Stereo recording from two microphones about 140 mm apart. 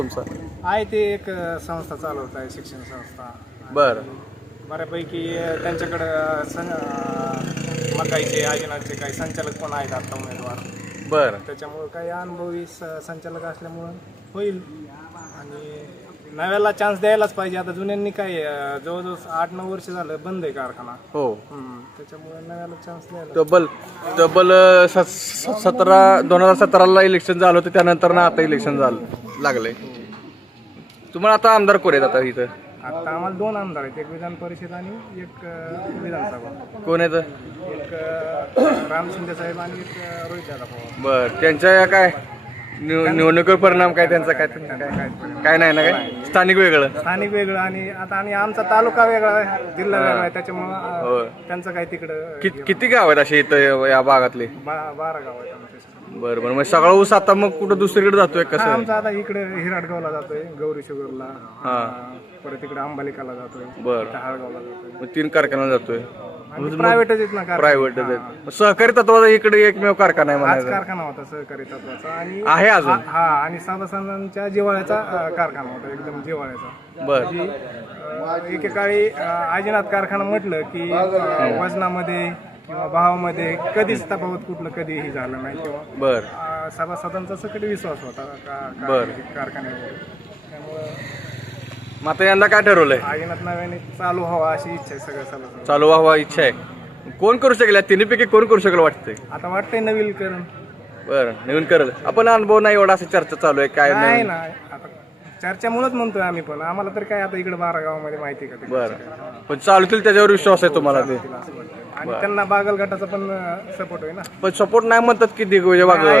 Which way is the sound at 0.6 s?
5° left (ahead or behind).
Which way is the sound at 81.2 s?
5° left (ahead or behind).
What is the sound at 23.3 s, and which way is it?
A man's voice, 10° right (ahead or behind).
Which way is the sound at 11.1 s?
10° right (ahead or behind).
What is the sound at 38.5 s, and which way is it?
A man's voice, 30° right (ahead or behind).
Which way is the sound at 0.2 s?
10° right (ahead or behind).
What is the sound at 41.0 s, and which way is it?
A man's voice, 10° left (ahead or behind).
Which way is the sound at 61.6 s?
10° left (ahead or behind).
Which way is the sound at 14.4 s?
5° left (ahead or behind).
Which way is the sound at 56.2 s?
10° left (ahead or behind).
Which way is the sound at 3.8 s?
15° right (ahead or behind).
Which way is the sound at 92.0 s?
10° left (ahead or behind).